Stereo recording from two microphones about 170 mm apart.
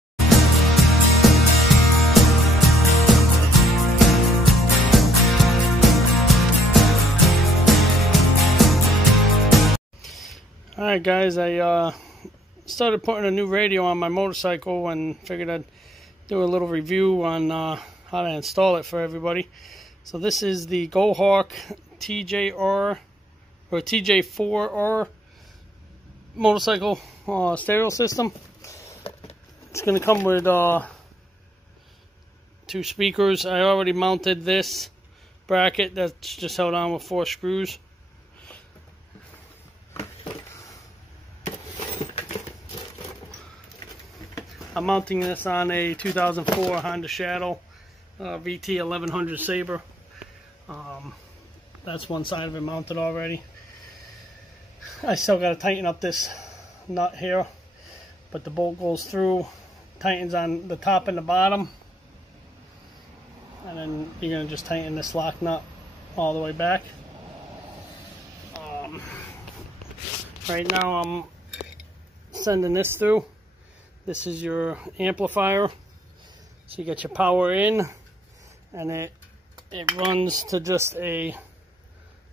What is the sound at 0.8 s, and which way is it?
Music, centre (ahead or behind).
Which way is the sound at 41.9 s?
30° left (ahead or behind).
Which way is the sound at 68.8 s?
10° left (ahead or behind).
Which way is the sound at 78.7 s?
15° right (ahead or behind).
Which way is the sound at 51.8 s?
30° left (ahead or behind).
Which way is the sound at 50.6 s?
Centre (ahead or behind).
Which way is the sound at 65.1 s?
15° left (ahead or behind).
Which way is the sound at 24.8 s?
10° left (ahead or behind).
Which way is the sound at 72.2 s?
25° right (ahead or behind).